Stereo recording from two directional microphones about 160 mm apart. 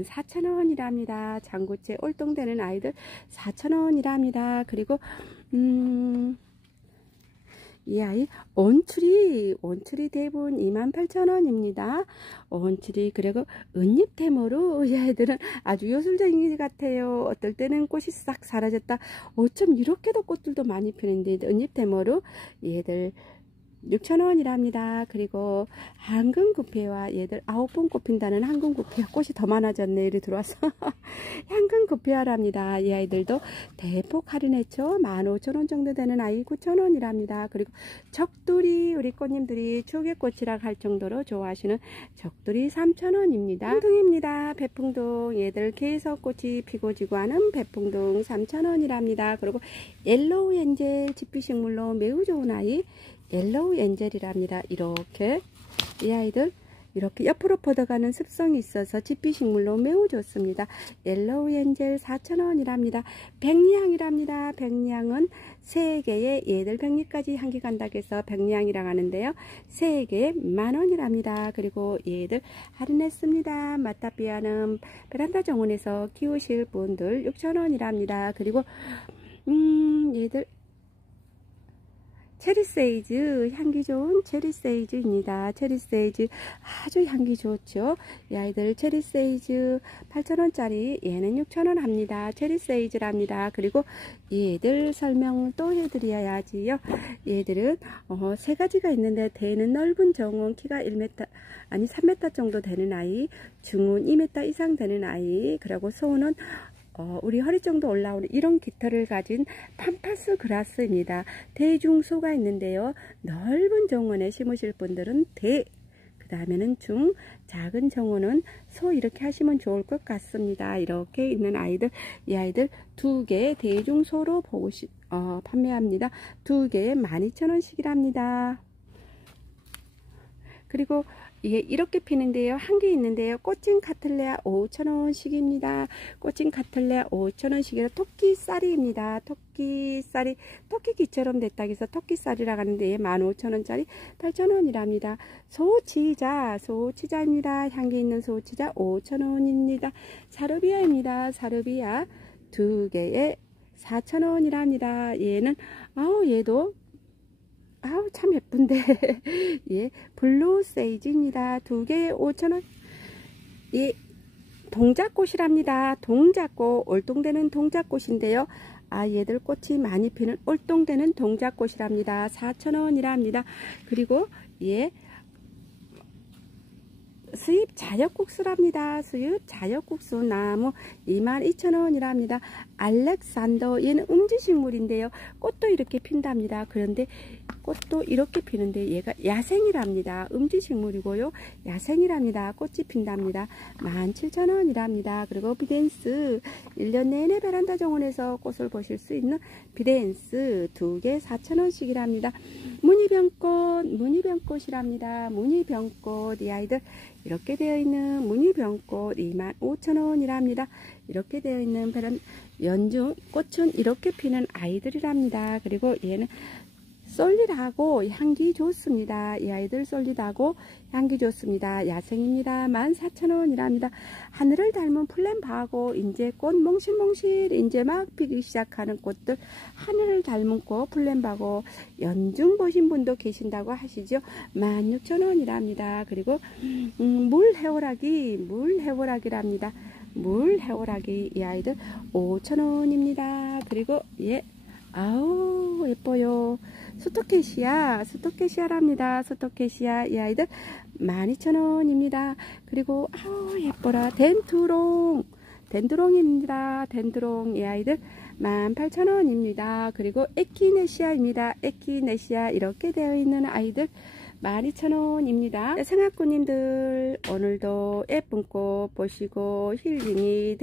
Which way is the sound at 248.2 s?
20° left (ahead or behind).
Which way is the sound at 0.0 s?
10° left (ahead or behind).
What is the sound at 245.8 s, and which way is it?
Speech, 30° left (ahead or behind).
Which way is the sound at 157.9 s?
20° left (ahead or behind).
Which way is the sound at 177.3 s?
15° left (ahead or behind).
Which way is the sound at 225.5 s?
10° left (ahead or behind).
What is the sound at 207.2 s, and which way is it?
Speech, 10° left (ahead or behind).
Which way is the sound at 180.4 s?
15° left (ahead or behind).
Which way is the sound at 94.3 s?
30° left (ahead or behind).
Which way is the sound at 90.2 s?
15° left (ahead or behind).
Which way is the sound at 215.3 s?
30° left (ahead or behind).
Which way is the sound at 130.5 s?
15° left (ahead or behind).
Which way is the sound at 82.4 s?
15° left (ahead or behind).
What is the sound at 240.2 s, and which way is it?
Speech, 10° left (ahead or behind).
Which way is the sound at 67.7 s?
15° left (ahead or behind).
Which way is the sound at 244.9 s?
30° left (ahead or behind).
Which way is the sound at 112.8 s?
10° left (ahead or behind).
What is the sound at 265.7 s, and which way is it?
Speech, 10° left (ahead or behind).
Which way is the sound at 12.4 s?
40° left (ahead or behind).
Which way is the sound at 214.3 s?
5° left (ahead or behind).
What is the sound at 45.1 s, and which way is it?
Speech, 10° left (ahead or behind).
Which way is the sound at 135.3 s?
30° left (ahead or behind).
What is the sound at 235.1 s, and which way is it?
Speech, 35° left (ahead or behind).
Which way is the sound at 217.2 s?
25° left (ahead or behind).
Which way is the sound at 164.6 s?
15° left (ahead or behind).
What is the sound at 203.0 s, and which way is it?
Speech, 30° left (ahead or behind).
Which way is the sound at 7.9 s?
20° left (ahead or behind).